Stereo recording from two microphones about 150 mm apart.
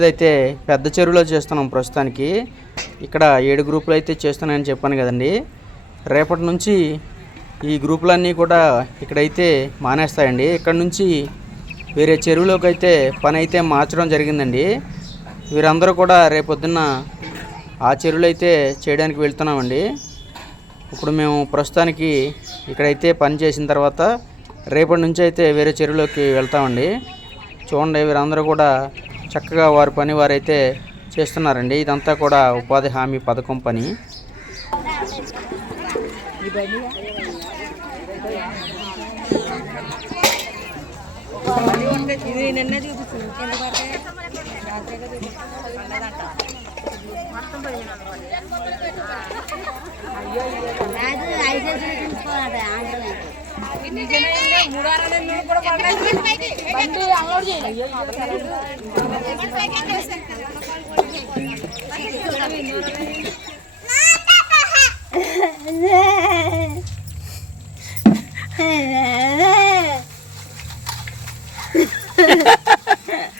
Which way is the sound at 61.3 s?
65° right (ahead or behind).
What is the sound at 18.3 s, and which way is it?
Speech, centre (ahead or behind).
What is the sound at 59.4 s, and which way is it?
Speech, 40° right (ahead or behind).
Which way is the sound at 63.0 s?
90° right.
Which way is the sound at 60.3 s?
70° right (ahead or behind).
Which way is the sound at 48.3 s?
90° left.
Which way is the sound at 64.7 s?
45° left (ahead or behind).